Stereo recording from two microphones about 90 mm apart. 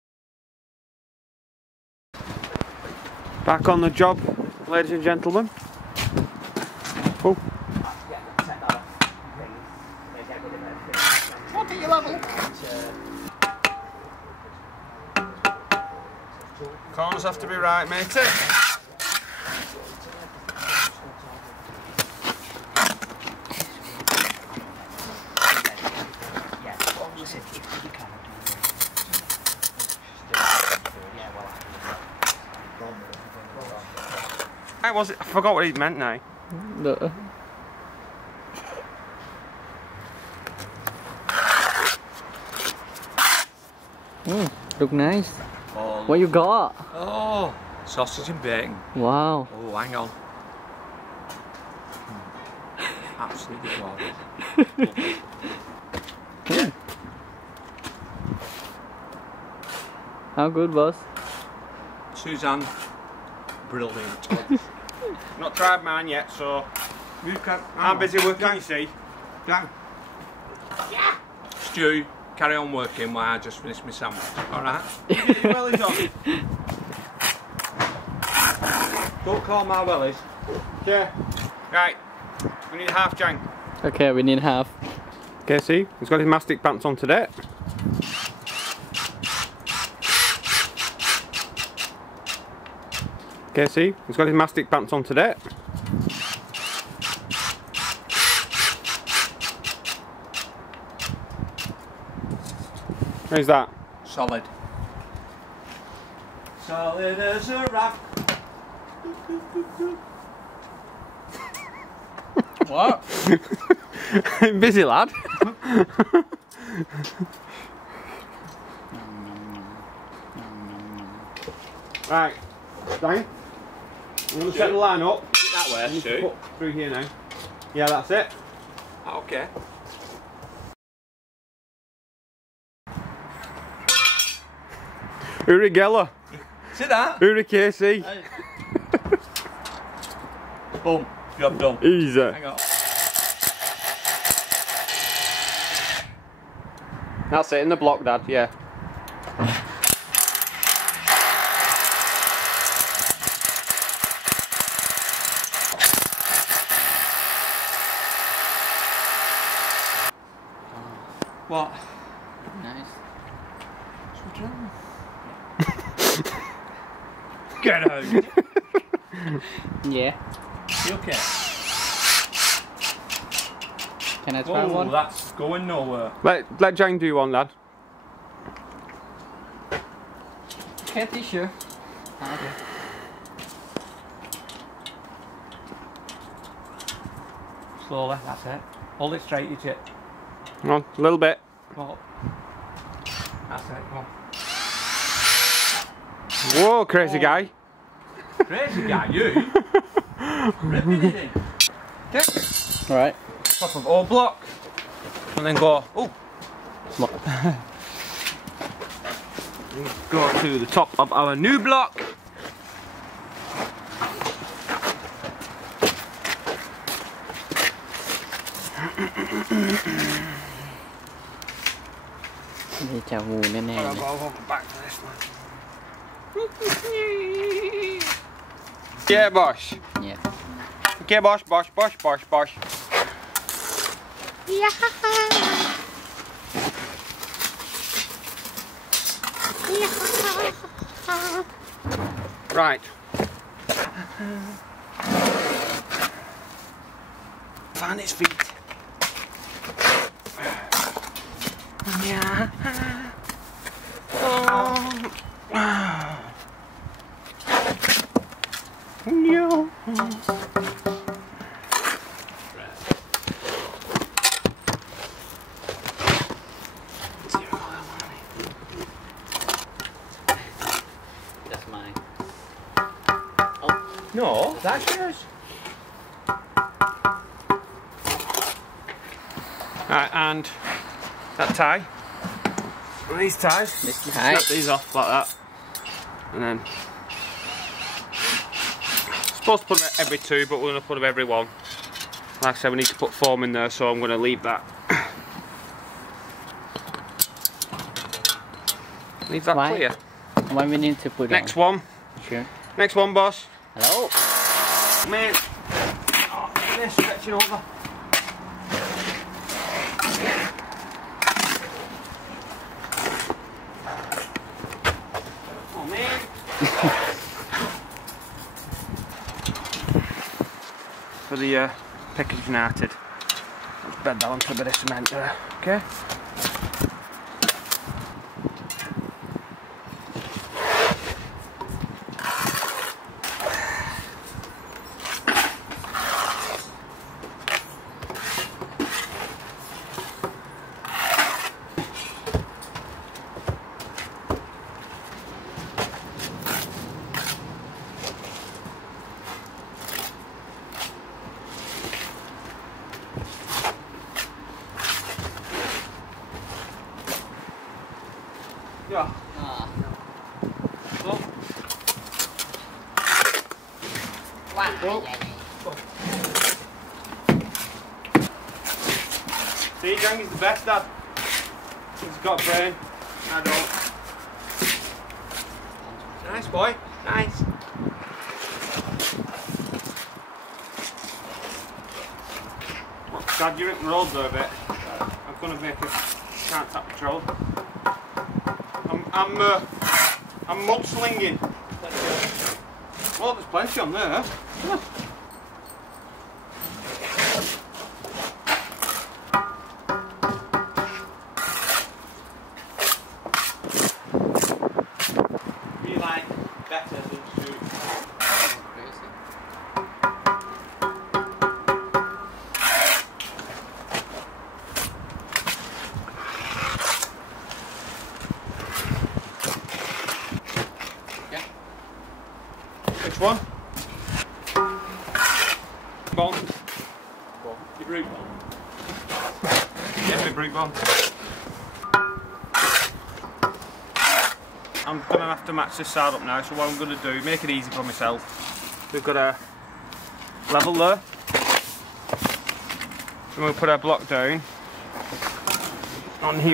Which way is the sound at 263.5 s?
15° right (ahead or behind).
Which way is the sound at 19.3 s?
20° right (ahead or behind).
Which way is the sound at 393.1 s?
15° right (ahead or behind).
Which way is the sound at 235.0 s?
Centre (ahead or behind).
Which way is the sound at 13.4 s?
5° right (ahead or behind).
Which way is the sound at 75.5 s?
35° right (ahead or behind).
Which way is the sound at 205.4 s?
Centre (ahead or behind).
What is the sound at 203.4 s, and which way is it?
Clink, 15° right (ahead or behind).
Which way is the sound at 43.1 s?
15° right (ahead or behind).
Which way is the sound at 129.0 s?
5° right (ahead or behind).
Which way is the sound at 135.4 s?
Centre (ahead or behind).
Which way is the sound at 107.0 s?
35° right (ahead or behind).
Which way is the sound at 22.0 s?
10° left (ahead or behind).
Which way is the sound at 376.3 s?
5° right (ahead or behind).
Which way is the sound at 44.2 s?
15° right (ahead or behind).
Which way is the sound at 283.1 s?
25° left (ahead or behind).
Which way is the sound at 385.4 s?
20° right (ahead or behind).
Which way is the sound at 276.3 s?
20° left (ahead or behind).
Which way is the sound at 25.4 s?
5° right (ahead or behind).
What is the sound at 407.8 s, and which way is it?
Rub, 20° right (ahead or behind).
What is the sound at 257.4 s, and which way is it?
Walk, 30° left (ahead or behind).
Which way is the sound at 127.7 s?
25° right (ahead or behind).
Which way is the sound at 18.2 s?
20° right (ahead or behind).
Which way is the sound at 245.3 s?
40° left (ahead or behind).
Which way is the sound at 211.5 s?
10° right (ahead or behind).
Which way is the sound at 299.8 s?
Centre (ahead or behind).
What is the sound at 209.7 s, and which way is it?
Speech, 20° right (ahead or behind).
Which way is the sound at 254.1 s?
25° left (ahead or behind).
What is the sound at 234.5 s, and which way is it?
Speech, centre (ahead or behind).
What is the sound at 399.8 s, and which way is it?
Music, 15° right (ahead or behind).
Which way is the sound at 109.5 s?
25° right (ahead or behind).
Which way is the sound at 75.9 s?
15° right (ahead or behind).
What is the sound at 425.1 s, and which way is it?
Dishes, 15° right (ahead or behind).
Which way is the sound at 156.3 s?
Centre (ahead or behind).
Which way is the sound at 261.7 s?
10° left (ahead or behind).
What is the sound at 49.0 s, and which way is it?
Speech, 20° right (ahead or behind).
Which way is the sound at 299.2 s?
10° left (ahead or behind).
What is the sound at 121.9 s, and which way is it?
Rain on surface, 10° right (ahead or behind).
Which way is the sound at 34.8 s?
5° right (ahead or behind).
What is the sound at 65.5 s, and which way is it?
Speech, 10° right (ahead or behind).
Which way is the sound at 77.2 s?
20° right (ahead or behind).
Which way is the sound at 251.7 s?
10° left (ahead or behind).